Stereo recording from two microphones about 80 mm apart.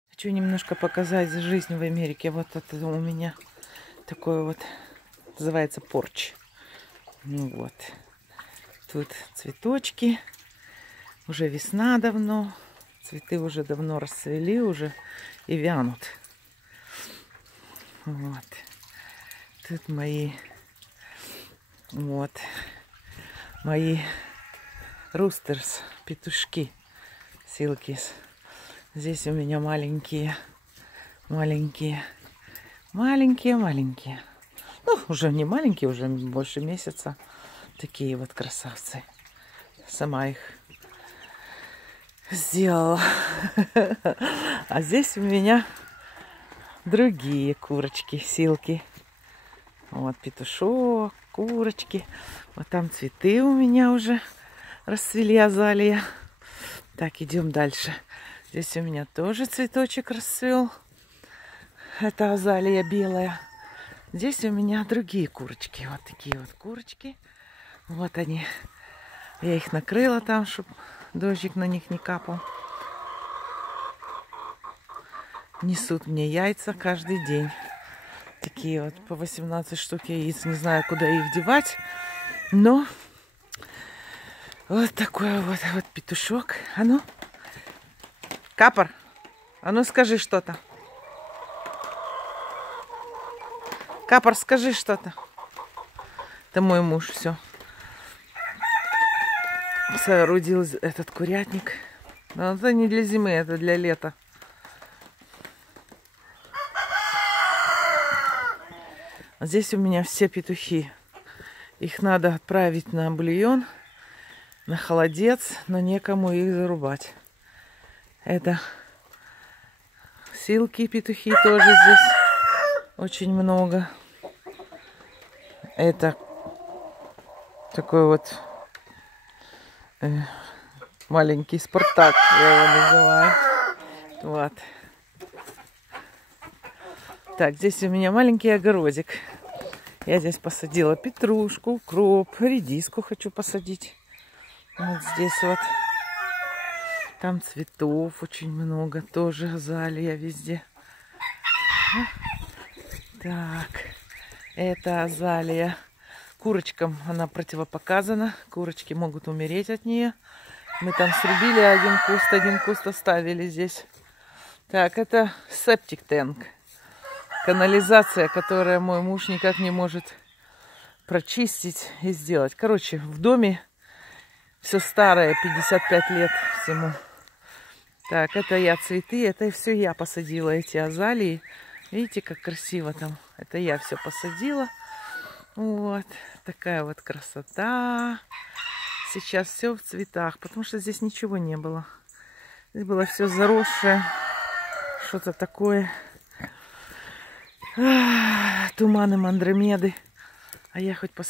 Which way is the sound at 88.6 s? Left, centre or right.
Centre.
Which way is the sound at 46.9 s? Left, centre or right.
Centre.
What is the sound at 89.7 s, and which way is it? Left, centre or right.
Speech, centre.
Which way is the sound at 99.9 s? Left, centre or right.
Centre.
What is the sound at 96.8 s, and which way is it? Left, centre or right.
Speech, centre.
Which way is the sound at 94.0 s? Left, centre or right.
Centre.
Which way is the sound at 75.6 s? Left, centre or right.
Centre.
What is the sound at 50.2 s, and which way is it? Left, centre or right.
Speech, centre.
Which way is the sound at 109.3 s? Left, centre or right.
Centre.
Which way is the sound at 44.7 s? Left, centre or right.
Centre.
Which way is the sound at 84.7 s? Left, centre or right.
Centre.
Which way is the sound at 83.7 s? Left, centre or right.
Centre.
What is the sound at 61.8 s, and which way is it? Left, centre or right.
Speech, centre.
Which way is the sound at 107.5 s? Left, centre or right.
Centre.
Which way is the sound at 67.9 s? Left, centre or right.
Centre.